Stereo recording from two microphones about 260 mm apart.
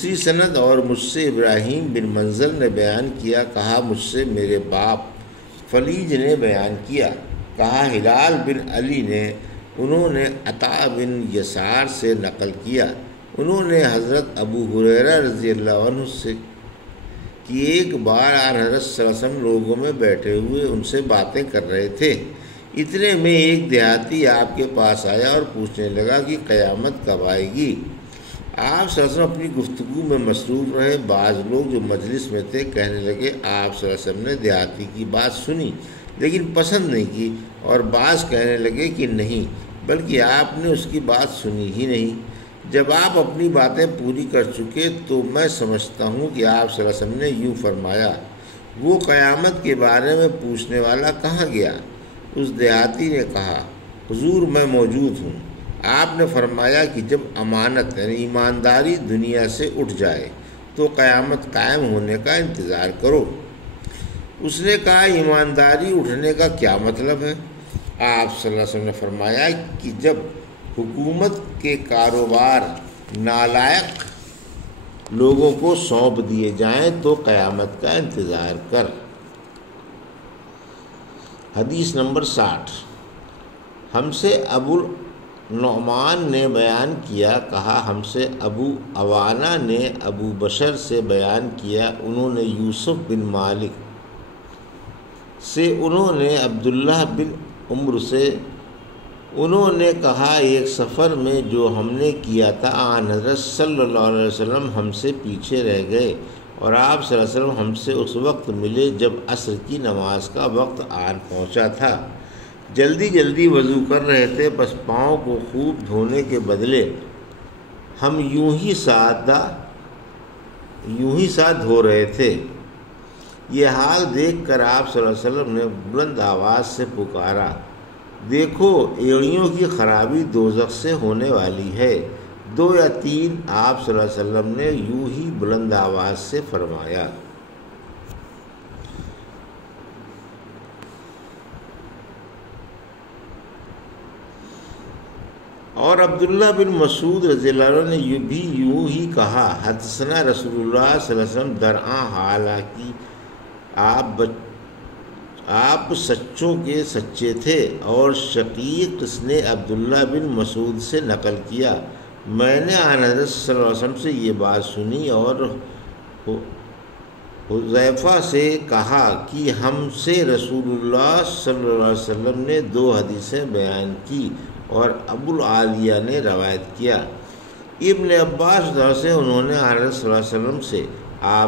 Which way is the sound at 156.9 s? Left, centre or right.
Left.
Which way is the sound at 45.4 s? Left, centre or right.
Left.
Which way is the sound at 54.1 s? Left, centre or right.
Left.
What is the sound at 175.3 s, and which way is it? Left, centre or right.
A man's voice, left.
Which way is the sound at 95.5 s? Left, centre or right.
Left.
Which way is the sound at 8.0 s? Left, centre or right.
Left.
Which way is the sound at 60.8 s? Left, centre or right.
Left.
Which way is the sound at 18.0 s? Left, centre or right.
Left.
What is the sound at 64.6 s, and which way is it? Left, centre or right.
A man's voice, left.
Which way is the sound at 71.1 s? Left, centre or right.
Left.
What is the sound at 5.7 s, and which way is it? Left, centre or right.
Speech, left.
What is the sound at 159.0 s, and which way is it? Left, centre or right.
A man's voice, left.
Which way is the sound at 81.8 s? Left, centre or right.
Left.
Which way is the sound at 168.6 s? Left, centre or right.
Left.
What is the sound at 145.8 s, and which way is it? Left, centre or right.
A man's voice, left.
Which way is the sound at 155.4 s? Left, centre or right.
Left.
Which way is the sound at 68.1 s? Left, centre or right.
Left.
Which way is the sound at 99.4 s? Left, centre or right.
Left.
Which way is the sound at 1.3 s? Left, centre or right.
Left.